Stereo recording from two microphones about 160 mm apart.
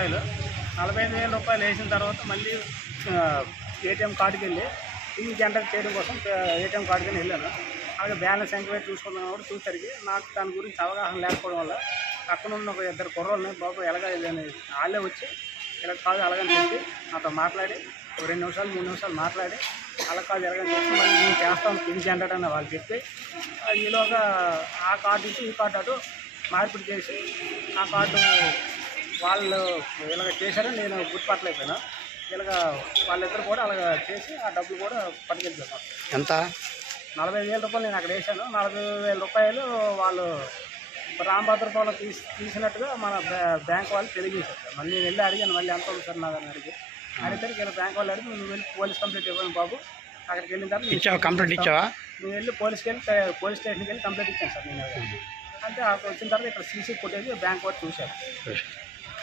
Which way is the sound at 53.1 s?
15° left (ahead or behind).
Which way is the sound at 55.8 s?
15° left (ahead or behind).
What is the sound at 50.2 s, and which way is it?
Speech, 10° left (ahead or behind).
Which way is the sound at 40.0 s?
10° left (ahead or behind).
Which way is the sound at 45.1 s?
20° left (ahead or behind).